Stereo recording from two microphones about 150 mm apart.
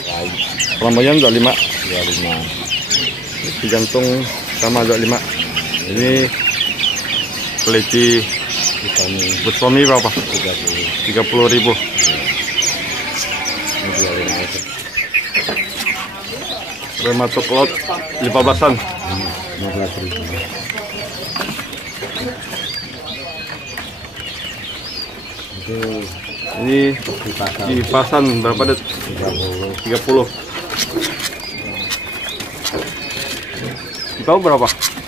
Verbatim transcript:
Rambayan dua puluh lima. dua puluh lima. Ini jantung sama dua puluh lima. Ini keleci Butsomi berapa? tiga puluh ribu. Rematok laut lima belasan. lima belas ribu. Ini kipasan berapa det? tiga puluh. Tahu berapa?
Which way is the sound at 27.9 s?
Centre (ahead or behind).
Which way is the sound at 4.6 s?
20° left (ahead or behind).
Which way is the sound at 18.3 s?
Centre (ahead or behind).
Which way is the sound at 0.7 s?
15° left (ahead or behind).